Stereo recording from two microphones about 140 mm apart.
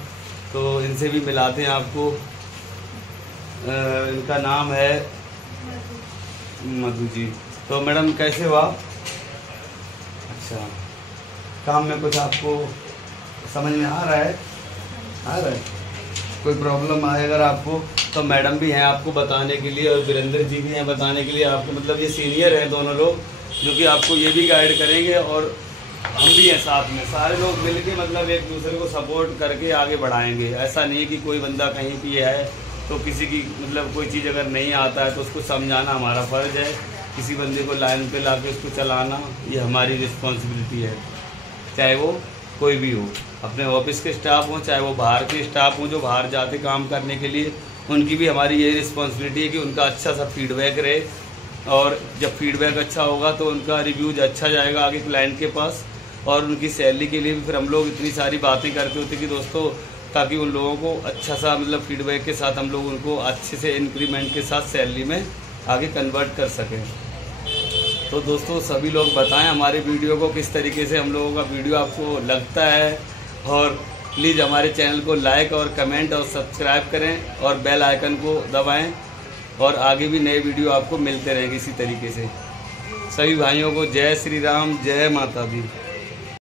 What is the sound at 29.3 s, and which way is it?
A man's voice, 20° left (ahead or behind).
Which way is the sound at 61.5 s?
10° left (ahead or behind).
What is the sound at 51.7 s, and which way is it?
Speech, 20° left (ahead or behind).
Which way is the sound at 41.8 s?
20° left (ahead or behind).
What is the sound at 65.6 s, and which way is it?
A man's voice, 15° left (ahead or behind).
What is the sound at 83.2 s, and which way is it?
A man's voice, 10° left (ahead or behind).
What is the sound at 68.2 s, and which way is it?
A man's voice, 15° left (ahead or behind).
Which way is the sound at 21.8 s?
25° left (ahead or behind).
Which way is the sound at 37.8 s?
25° left (ahead or behind).